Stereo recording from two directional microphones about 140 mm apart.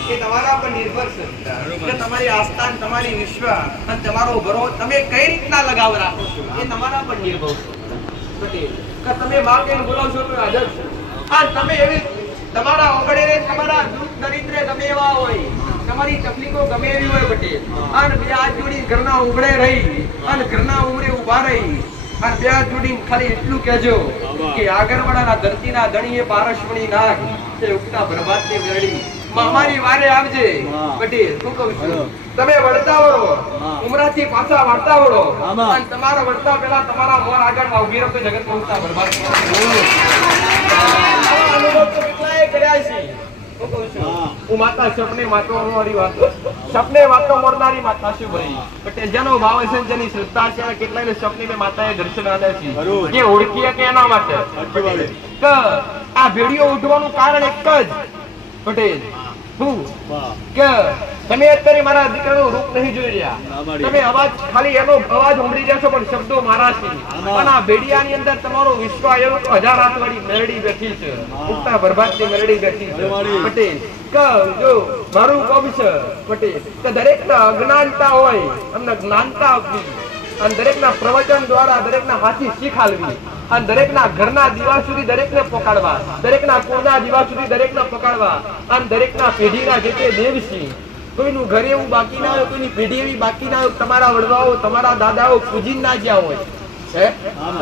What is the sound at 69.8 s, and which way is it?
A man's voice, 40° right (ahead or behind).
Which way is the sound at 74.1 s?
50° right (ahead or behind).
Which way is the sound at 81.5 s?
40° right (ahead or behind).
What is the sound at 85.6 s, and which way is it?
Speech, 30° right (ahead or behind).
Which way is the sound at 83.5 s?
20° right (ahead or behind).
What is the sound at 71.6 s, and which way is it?
Speech, 25° right (ahead or behind).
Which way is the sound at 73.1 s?
15° left (ahead or behind).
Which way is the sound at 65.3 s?
35° right (ahead or behind).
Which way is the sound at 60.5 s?
25° right (ahead or behind).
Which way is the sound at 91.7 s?
30° right (ahead or behind).